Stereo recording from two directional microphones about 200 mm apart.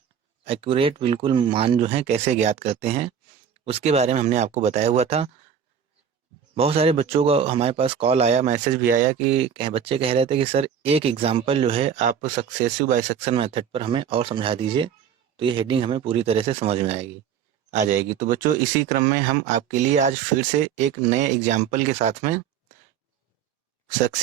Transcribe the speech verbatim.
Accurate बिल्कुल मान जो है कैसे ज्ञात करते हैं उसके बारे में हमने आपको बताया हुआ था। बहुत सारे बच्चों का हमारे पास कॉल आया, मैसेज भी आया कि बच्चे कह रहे थे कि सर एक एग्जांपल जो है आप सक्सेसिव बाइसेक्शन मेथड पर हमें और समझा दीजिए, तो ये हेडिंग हमें पूरी तरह से समझ में आएगी आ जाएगी। तो बच्चों इसी क्रम में हम आपके लिए आज फिर से एक नए एग्जाम्पल के साथ में सक्सेस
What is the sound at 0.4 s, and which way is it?
Speech, 30° right (ahead or behind).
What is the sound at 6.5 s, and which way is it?
Speech, 30° right (ahead or behind).